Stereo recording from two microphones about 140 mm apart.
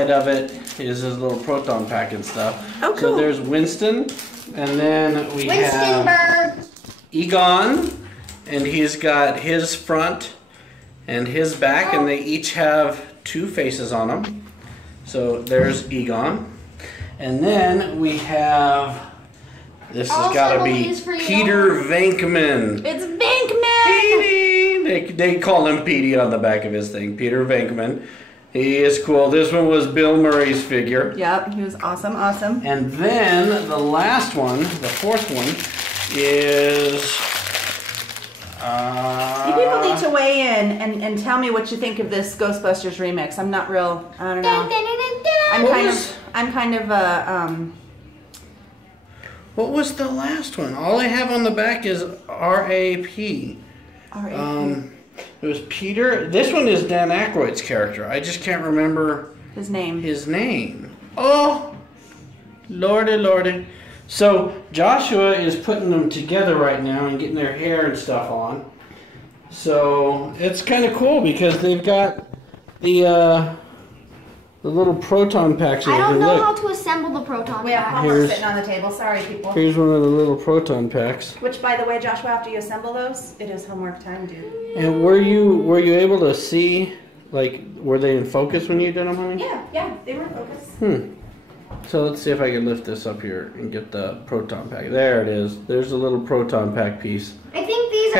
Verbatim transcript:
of it is this little proton pack and stuff. Oh, cool. So there's Winston, and then we Winston have Bird. Egon, and he's got his front and his back, oh. and they each have two faces on them. So there's Egon, and then we have this has got to be Peter Venkman. It's Venkman. Petey. They they call him Petey on the back of his thing. Peter Venkman. He is cool. This one was Bill Murray's figure. Yep, he was awesome, awesome. And then the last one, the fourth one, is... Uh, you people need to weigh in and, and tell me what you think of this Ghostbusters remix. I'm not real, I don't know. I'm kind of, I'm kind of, uh, um... What was the last one? All I have on the back is R A P. R A P. Um... It was Peter. This one is Dan Aykroyd's character. I just can't remember his name. His name. Oh, lordy, lordy. So Joshua is putting them together right now and getting their hair and stuff on. So it's kind of cool because they've got the uh, the little proton packs. I don't know look. how to assemble the proton we pack. We have sitting on the table. Sorry, people. Here's one of the little proton packs. Which, by the way, Joshua, after you assemble those, it is homework time, dude. And were you were you able to see, like, were they in focus when you did them, honey? Yeah, yeah, they were in focus. Hmm. So let's see if I can lift this up here and get the proton pack. There it is. There's a little proton pack piece. I think these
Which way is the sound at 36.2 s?
5° left (ahead or behind).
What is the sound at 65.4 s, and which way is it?
Speech, 30° left (ahead or behind).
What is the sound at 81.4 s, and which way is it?
Speech, 90° right.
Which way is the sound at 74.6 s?
25° left (ahead or behind).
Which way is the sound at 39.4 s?
10° right (ahead or behind).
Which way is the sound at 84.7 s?
20° left (ahead or behind).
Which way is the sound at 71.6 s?
30° left (ahead or behind).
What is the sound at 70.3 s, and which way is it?
Speech, 70° left (ahead or behind).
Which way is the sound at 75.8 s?
Centre (ahead or behind).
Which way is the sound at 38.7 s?
15° right (ahead or behind).